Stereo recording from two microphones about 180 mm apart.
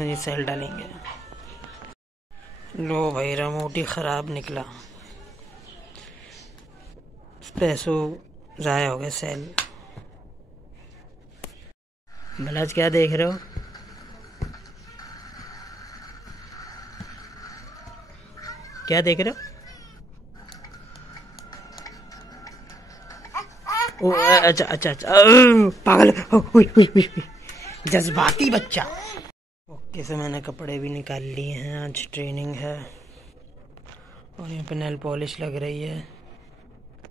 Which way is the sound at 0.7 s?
Centre (ahead or behind).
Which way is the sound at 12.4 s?
15° left (ahead or behind).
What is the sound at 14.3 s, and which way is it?
Music, 20° left (ahead or behind).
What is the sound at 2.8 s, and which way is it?
Speech, 5° left (ahead or behind).